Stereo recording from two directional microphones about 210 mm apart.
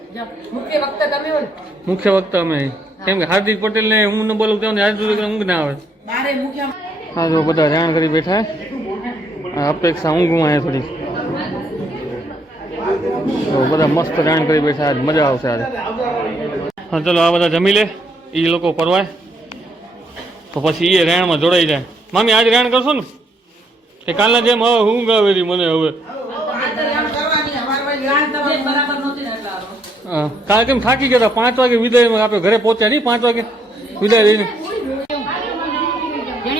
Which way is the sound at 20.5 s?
Centre (ahead or behind).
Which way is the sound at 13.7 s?
15° left (ahead or behind).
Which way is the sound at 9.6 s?
15° left (ahead or behind).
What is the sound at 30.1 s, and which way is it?
A man's voice, 10° right (ahead or behind).